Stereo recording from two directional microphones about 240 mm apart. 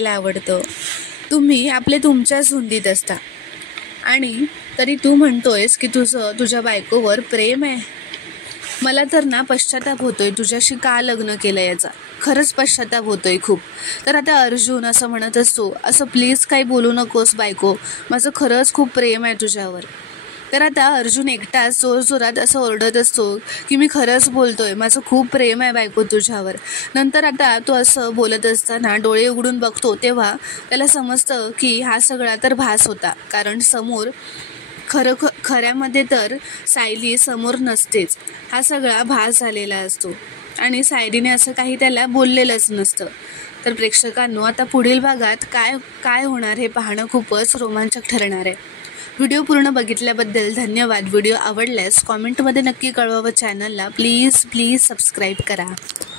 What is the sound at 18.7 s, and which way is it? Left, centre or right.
A woman's voice, left.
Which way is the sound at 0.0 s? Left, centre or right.
Left.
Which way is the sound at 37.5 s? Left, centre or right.
Left.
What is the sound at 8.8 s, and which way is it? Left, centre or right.
Speech, left.